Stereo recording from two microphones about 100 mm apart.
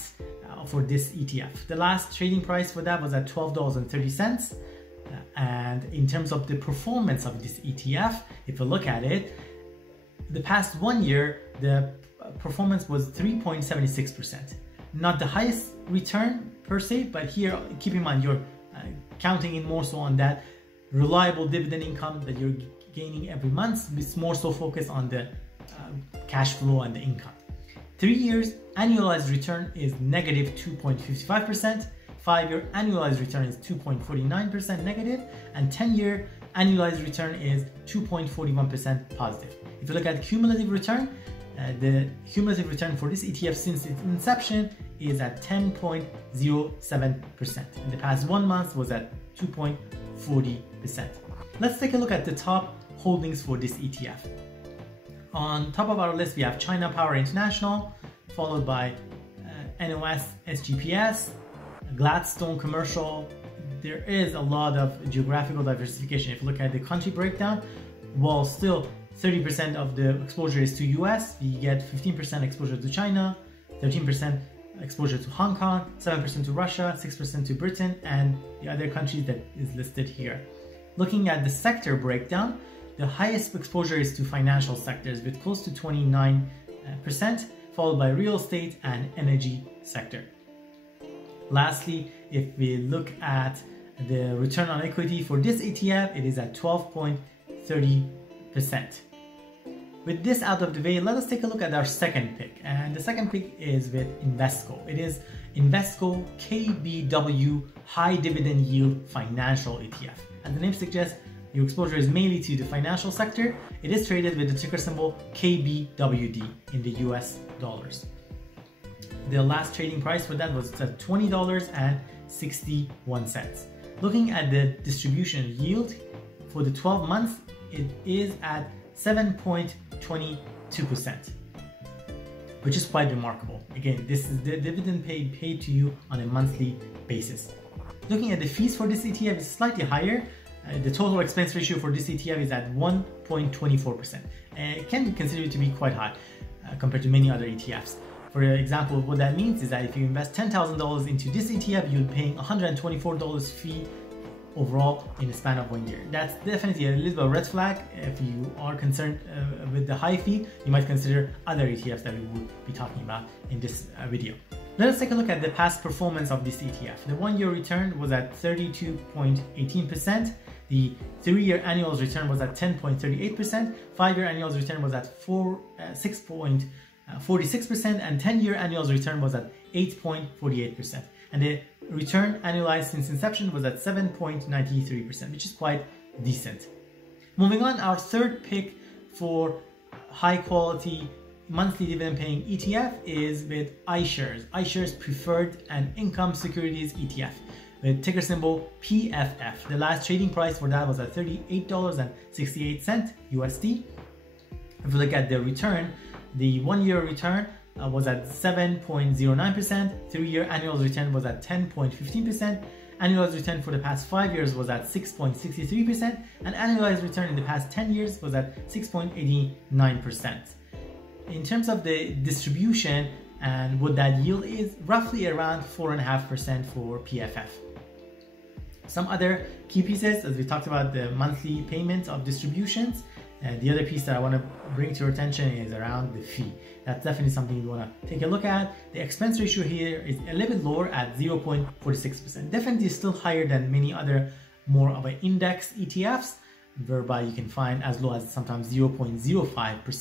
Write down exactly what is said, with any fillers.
uh, for this E T F. The last trading price for that was at twelve dollars and thirty cents. Uh, and in terms of the performance of this E T F, if you look at it, the past one year, the performance was three point seven six percent. Not the highest return per se, but here, keep in mind, you're uh, counting in more so on that reliable dividend income that you're gaining every month. It's more so focused on the uh, cash flow and the income. Three years annualized return is negative two point five five percent. Five-year annualized return is two point four nine percent negative, and ten-year annualized return is two point four one percent positive. If you look at cumulative return, uh, the cumulative return for this E T F since its inception is at ten point zero seven percent. In the past one month was at two point four zero percent. Let's take a look at the top holdings for this E T F. On top of our list, we have China Power International, followed by uh, N O S S G P S, Gladstone Commercial. There is a lot of geographical diversification. If you look at the country breakdown, while still thirty percent of the exposure is to U S, you get fifteen percent exposure to China, thirteen percent exposure to Hong Kong, seven percent to Russia, six percent to Britain, and the other countries that is listed here. Looking at the sector breakdown, the highest exposure is to financial sectors with close to twenty-nine percent, followed by real estate and energy sector. Lastly, if we look at the return on equity for this E T F, it is at twelve point three zero percent. With this out of the way, let us take a look at our second pick. And the second pick is with Invesco. It is Invesco K B W High Dividend Yield Financial E T F. As the name suggests, your exposure is mainly to the financial sector. It is traded with the ticker symbol K B W D in the U S dollars. The last trading price for that was at twenty dollars and sixty-one cents. Looking at the distribution yield for the twelve months, it is at seven point two two percent, which is quite remarkable. Again, this is the dividend paid paid to you on a monthly basis. Looking at the fees for this E T F, is slightly higher. Uh, the total expense ratio for this E T F is at one point two four percent. Uh, it can be considered to be quite high uh, compared to many other E T Fs. For example, what that means is that if you invest ten thousand dollars into this E T F, you're paying one hundred twenty-four dollars fee overall in the span of one year. That's definitely a little bit of a red flag. If you are concerned uh, with the high fee, you might consider other E T Fs that we will be talking about in this uh, video. Let us take a look at the past performance of this E T F. The one-year return was at thirty-two point one eight percent. The three-year annual return was at ten point three eight percent. Five-year annual return was at six point four six percent, and ten-year annual return was at eight point four eight percent. And the return annualized since inception was at seven point nine three percent, which is quite decent. Moving on, our third pick for high-quality monthly dividend-paying E T F is with iShares, iShares Preferred and Income Securities E T F, with ticker symbol P F F. The last trading price for that was at thirty-eight dollars and sixty-eight cents U S D. If you look at the return, the one-year return uh, was at seven point zero nine percent, three-year annual return was at ten point one five percent, annualized return for the past five years was at six point six three percent, and annualized return in the past ten years was at six point eight nine percent. In terms of the distribution and what that yield is, roughly around four point five percent for P F F. Some other key pieces, as we talked about the monthly payment of distributions, uh, the other piece that I want to bring to your attention is around the fee. That's definitely something we want to take a look at. The expense ratio here is a little bit lower at zero point four six percent. Definitely still higher than many other more of an index E T Fs, whereby you can find as low as sometimes zero point zero five percent.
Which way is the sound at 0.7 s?
15° left (ahead or behind).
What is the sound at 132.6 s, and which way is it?
Speech, 15° left (ahead or behind).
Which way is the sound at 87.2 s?
20° left (ahead or behind).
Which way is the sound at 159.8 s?
10° left (ahead or behind).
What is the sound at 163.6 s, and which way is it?
Speech, 15° left (ahead or behind).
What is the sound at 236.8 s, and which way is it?
Speech, 15° left (ahead or behind).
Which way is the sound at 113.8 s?
15° left (ahead or behind).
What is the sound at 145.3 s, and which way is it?
Speech, 10° left (ahead or behind).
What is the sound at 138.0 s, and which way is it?
Speech, 10° left (ahead or behind).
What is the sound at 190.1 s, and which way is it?
Speech, 10° left (ahead or behind).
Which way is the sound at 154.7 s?
15° left (ahead or behind).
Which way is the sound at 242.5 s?
10° left (ahead or behind).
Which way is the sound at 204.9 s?
15° left (ahead or behind).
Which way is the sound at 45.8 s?
20° left (ahead or behind).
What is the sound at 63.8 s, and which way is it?
Speech, 15° left (ahead or behind).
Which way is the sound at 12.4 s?
15° left (ahead or behind).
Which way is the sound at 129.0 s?
15° left (ahead or behind).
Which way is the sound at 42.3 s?
15° left (ahead or behind).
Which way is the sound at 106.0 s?
15° left (ahead or behind).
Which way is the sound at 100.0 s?
10° left (ahead or behind).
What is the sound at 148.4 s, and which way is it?
Speech, 15° left (ahead or behind).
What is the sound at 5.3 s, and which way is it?
Speech, 15° left (ahead or behind).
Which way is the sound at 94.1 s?
15° left (ahead or behind).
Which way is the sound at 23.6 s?
10° left (ahead or behind).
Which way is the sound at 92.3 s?
15° left (ahead or behind).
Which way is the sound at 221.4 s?
15° left (ahead or behind).